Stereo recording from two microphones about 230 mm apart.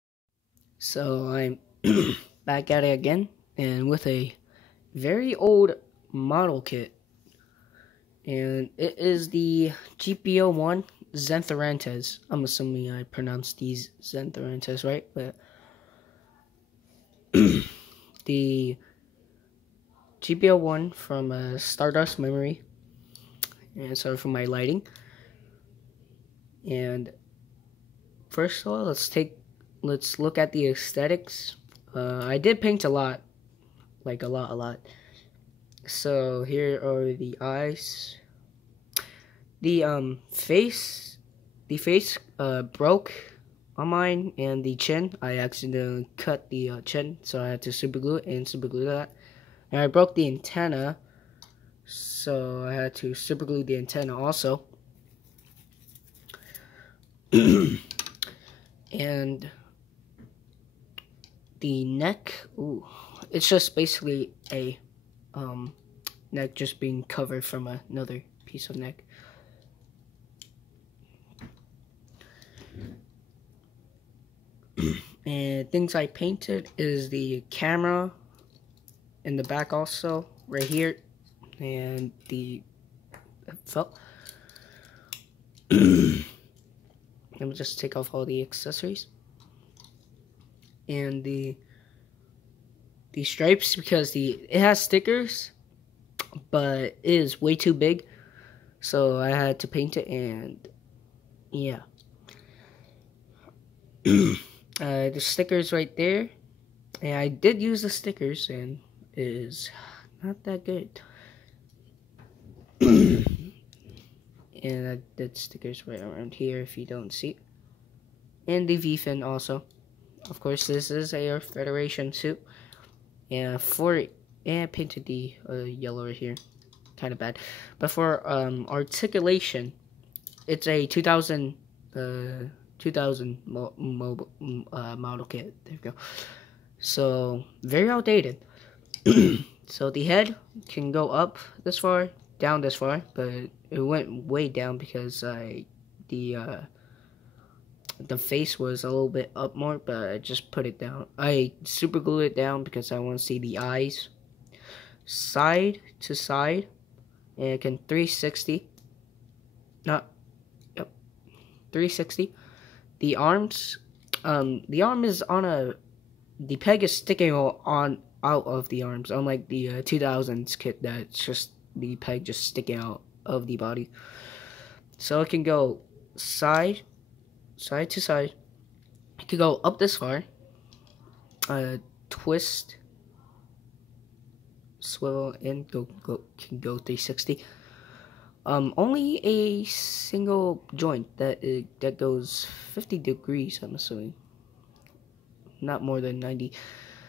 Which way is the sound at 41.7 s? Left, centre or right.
Centre.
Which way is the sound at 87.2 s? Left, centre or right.
Centre.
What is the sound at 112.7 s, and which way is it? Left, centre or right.
Throat clearing, centre.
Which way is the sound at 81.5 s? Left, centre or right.
Centre.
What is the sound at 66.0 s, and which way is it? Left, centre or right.
Speech, centre.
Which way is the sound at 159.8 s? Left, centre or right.
Centre.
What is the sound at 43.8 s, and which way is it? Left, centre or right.
Speech, centre.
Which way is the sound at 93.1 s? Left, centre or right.
Centre.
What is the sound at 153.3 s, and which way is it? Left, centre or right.
Speech, centre.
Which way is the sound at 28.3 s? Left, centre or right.
Centre.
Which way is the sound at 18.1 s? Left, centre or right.
Centre.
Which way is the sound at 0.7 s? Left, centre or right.
Centre.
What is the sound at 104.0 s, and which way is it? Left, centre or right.
Speech, centre.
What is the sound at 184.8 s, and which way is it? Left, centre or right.
Speech, centre.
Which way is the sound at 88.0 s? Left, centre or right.
Centre.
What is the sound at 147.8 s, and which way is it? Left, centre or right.
Speech, centre.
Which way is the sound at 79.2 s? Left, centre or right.
Centre.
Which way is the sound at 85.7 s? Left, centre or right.
Centre.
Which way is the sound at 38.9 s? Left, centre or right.
Centre.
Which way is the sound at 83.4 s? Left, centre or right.
Centre.